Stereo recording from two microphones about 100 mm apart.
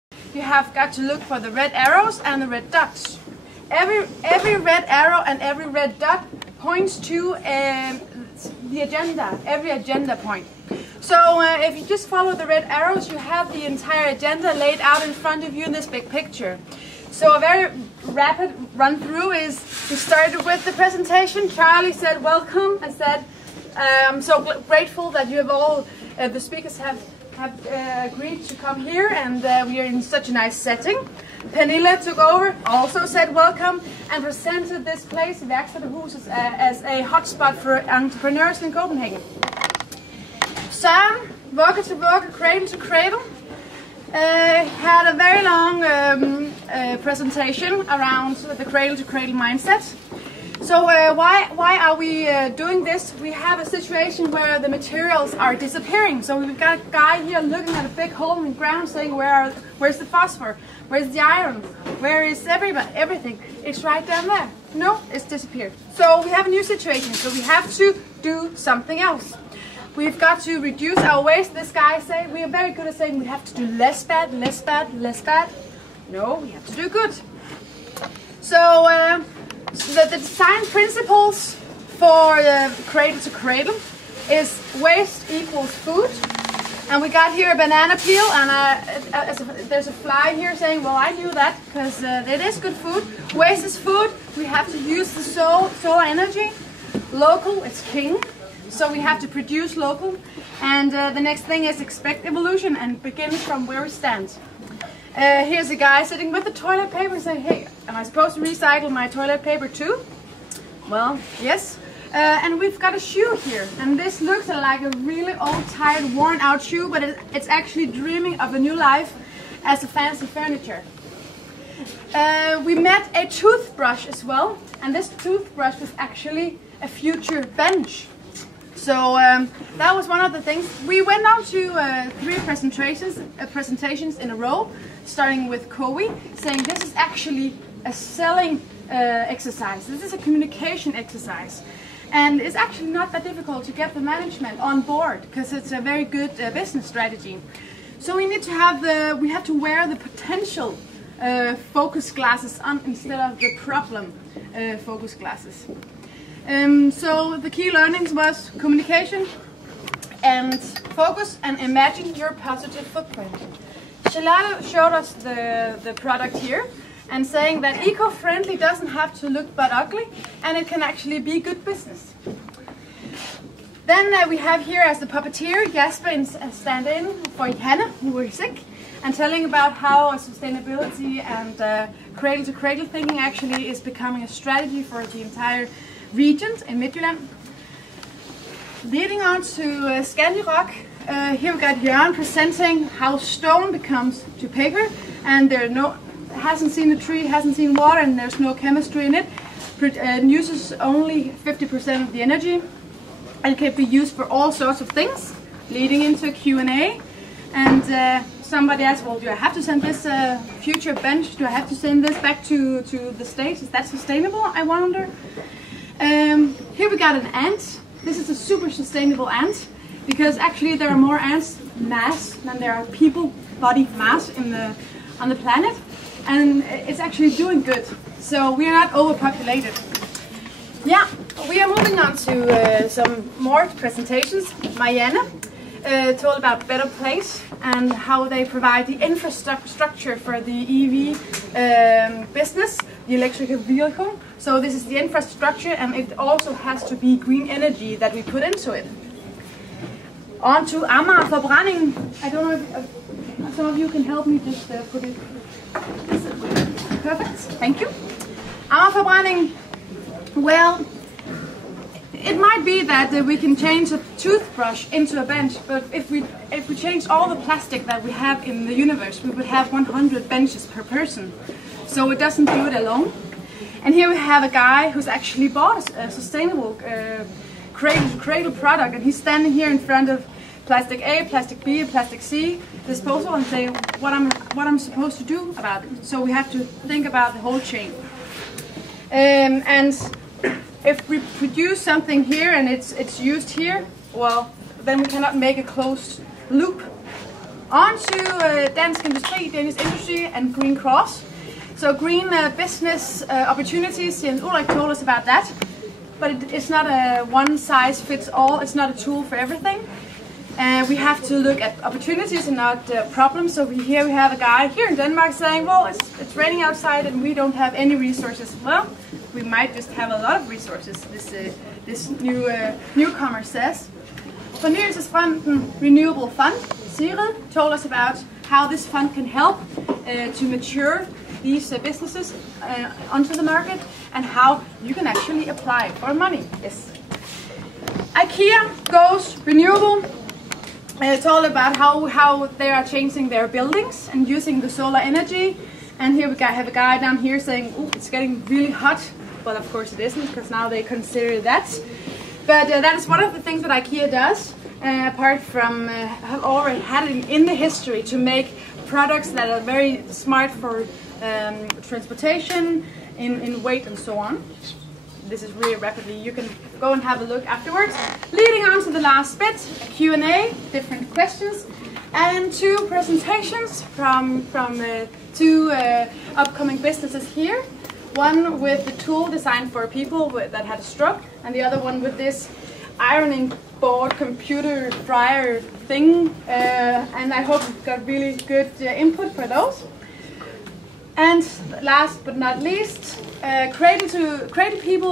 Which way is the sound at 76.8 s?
15° left (ahead or behind).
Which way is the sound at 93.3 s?
15° left (ahead or behind).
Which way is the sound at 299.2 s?
10° left (ahead or behind).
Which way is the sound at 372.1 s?
5° left (ahead or behind).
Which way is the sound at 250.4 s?
10° left (ahead or behind).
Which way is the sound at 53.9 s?
25° left (ahead or behind).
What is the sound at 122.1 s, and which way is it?
A woman's voice, 15° left (ahead or behind).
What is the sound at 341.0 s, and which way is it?
A woman's voice, centre (ahead or behind).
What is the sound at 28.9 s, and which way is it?
A woman's voice, 20° left (ahead or behind).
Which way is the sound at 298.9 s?
20° right (ahead or behind).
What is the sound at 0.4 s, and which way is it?
A woman's voice, 5° left (ahead or behind).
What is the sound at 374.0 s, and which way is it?
A woman's voice, 10° left (ahead or behind).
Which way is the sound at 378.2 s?
5° right (ahead or behind).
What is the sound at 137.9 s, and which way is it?
A woman's voice, 10° left (ahead or behind).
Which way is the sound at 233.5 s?
15° right (ahead or behind).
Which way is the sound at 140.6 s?
15° left (ahead or behind).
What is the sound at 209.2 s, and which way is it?
A woman's voice, 5° left (ahead or behind).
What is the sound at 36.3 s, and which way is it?
A woman's voice, 20° left (ahead or behind).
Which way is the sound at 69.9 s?
15° left (ahead or behind).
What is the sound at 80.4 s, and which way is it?
A woman's voice, 20° left (ahead or behind).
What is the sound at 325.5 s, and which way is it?
A woman's voice, 5° left (ahead or behind).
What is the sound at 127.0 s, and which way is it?
A woman's voice, 10° left (ahead or behind).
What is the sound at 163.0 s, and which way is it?
A woman's voice, 10° right (ahead or behind).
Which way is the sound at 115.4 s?
15° left (ahead or behind).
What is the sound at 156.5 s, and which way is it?
Speech, 5° left (ahead or behind).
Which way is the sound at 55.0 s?
15° left (ahead or behind).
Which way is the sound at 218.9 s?
10° left (ahead or behind).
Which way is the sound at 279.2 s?
5° left (ahead or behind).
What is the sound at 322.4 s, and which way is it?
A woman's voice, 5° left (ahead or behind).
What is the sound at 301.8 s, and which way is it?
A woman's voice, 5° left (ahead or behind).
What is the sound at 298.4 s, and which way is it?
A woman's voice, 5° left (ahead or behind).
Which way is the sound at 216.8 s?
5° left (ahead or behind).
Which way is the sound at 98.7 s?
10° left (ahead or behind).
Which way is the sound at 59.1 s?
10° left (ahead or behind).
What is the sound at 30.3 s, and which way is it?
A woman's voice, 25° left (ahead or behind).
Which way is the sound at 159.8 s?
5° left (ahead or behind).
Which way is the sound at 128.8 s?
10° left (ahead or behind).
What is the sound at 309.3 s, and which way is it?
A woman's voice, centre (ahead or behind).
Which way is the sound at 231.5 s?
20° right (ahead or behind).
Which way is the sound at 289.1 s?
5° right (ahead or behind).